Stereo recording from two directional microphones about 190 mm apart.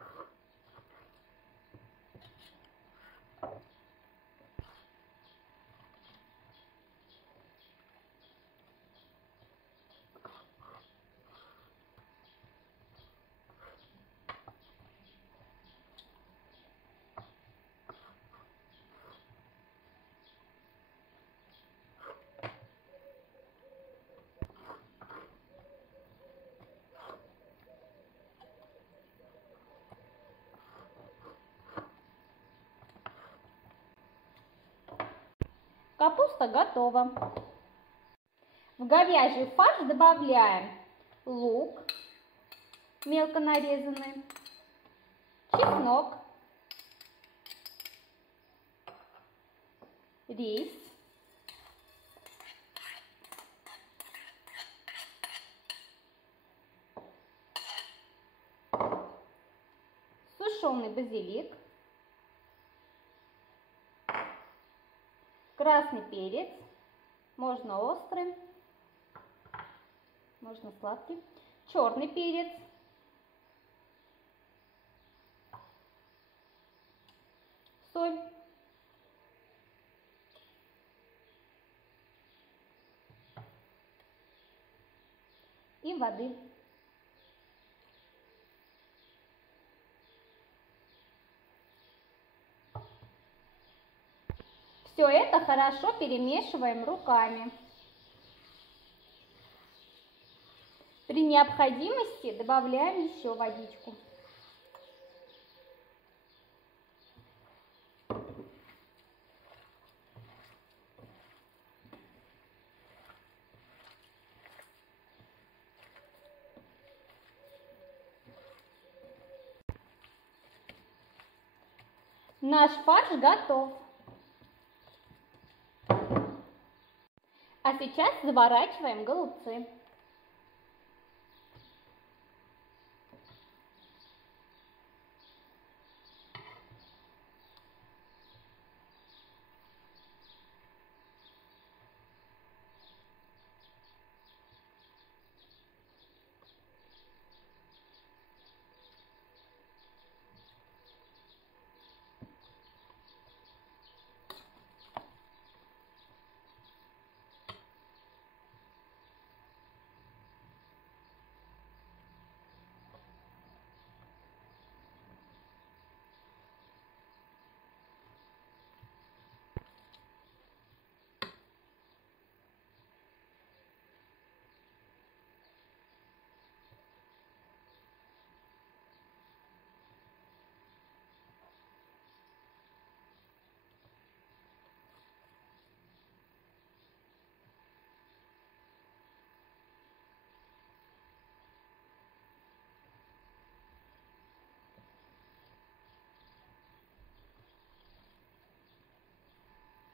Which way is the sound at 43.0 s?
25° left (ahead or behind).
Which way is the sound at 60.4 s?
25° left (ahead or behind).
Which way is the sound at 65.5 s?
20° left (ahead or behind).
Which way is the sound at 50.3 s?
25° left (ahead or behind).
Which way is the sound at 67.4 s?
20° left (ahead or behind).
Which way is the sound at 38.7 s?
25° left (ahead or behind).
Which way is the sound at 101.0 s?
20° left (ahead or behind).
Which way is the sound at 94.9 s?
25° left (ahead or behind).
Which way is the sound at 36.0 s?
30° left (ahead or behind).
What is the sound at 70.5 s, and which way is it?
Speech, 30° left (ahead or behind).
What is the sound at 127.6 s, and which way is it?
A woman's voice, 25° left (ahead or behind).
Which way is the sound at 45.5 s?
25° left (ahead or behind).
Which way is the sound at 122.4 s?
30° left (ahead or behind).